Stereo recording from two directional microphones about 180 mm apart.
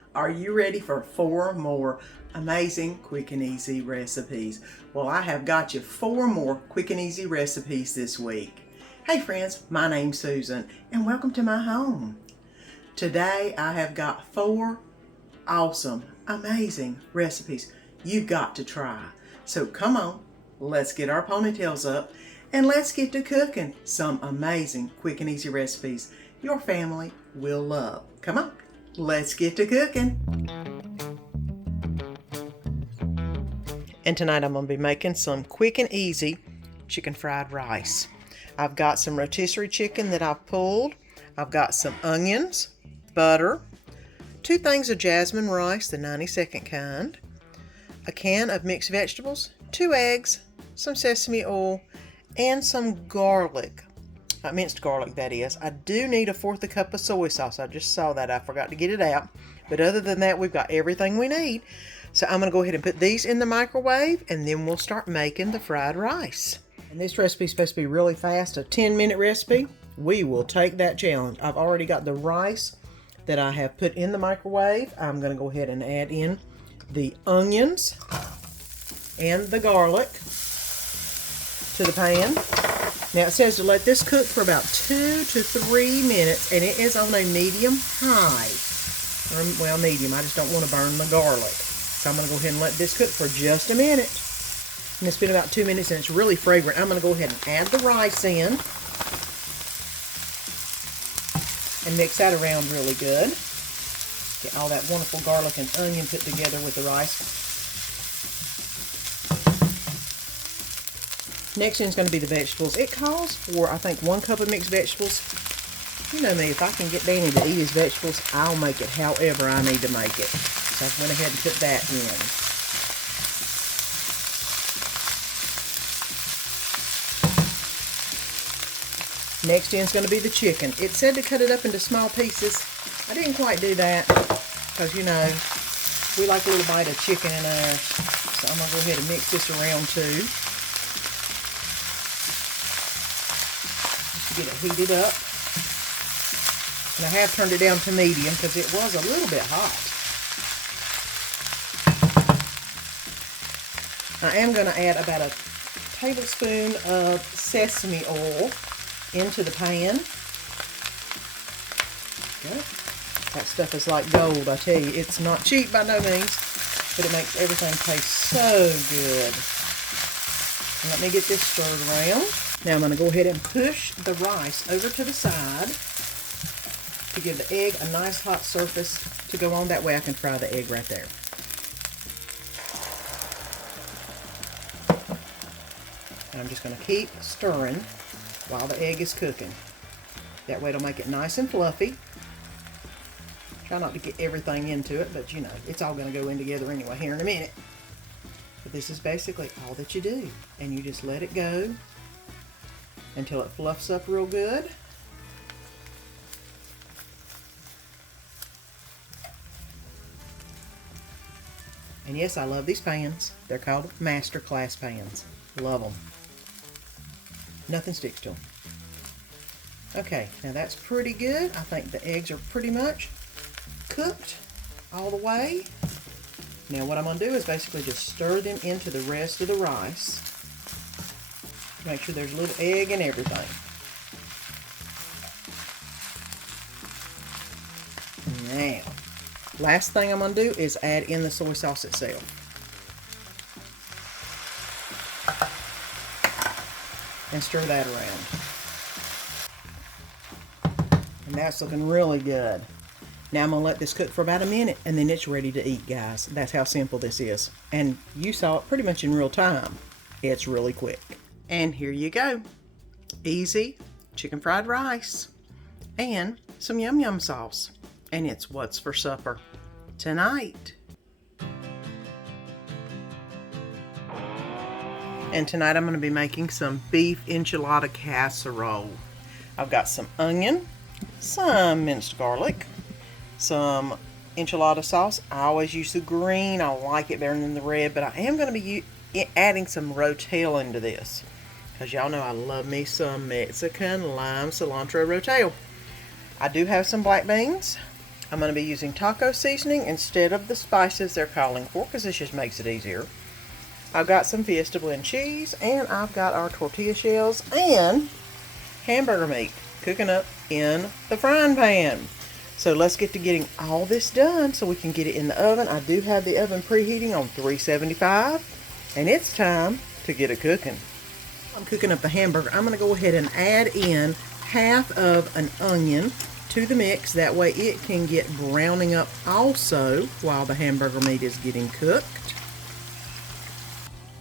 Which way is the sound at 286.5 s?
Centre (ahead or behind).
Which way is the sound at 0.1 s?
Centre (ahead or behind).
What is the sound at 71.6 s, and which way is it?
Speech, 40° right (ahead or behind).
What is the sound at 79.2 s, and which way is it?
Speech, 55° right (ahead or behind).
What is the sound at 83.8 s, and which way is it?
Speech, 55° right (ahead or behind).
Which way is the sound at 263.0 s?
5° right (ahead or behind).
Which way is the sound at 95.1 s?
35° right (ahead or behind).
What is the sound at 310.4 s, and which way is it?
Speech, centre (ahead or behind).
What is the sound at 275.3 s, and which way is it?
Speech, 5° right (ahead or behind).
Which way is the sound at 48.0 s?
Centre (ahead or behind).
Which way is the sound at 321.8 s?
50° right (ahead or behind).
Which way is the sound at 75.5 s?
35° right (ahead or behind).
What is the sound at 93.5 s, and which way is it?
Speech, 40° right (ahead or behind).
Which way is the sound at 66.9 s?
30° right (ahead or behind).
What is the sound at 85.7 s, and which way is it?
Speech, 65° right (ahead or behind).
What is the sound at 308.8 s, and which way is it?
Speech, centre (ahead or behind).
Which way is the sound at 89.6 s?
65° right (ahead or behind).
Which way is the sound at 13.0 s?
Centre (ahead or behind).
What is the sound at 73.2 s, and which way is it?
Speech, 35° right (ahead or behind).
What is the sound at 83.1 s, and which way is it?
Speech, 30° right (ahead or behind).